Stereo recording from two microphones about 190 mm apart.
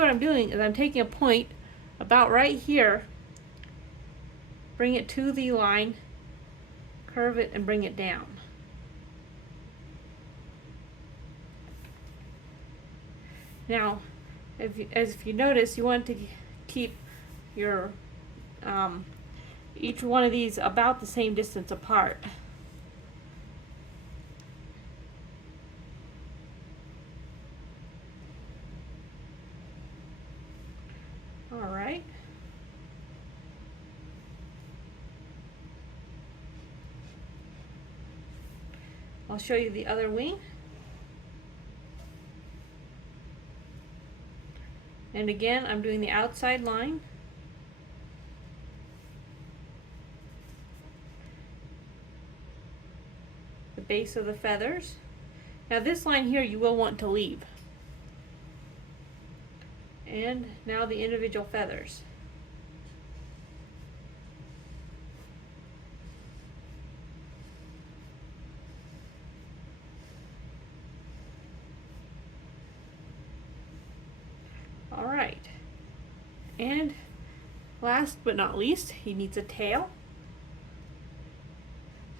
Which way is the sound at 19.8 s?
30° right (ahead or behind).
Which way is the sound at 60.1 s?
50° right (ahead or behind).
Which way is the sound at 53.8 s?
50° right (ahead or behind).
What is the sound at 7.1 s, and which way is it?
Speech, 50° right (ahead or behind).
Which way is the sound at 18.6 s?
45° right (ahead or behind).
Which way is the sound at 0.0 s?
45° right (ahead or behind).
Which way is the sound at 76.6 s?
45° right (ahead or behind).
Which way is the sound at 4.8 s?
50° right (ahead or behind).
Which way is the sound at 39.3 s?
50° right (ahead or behind).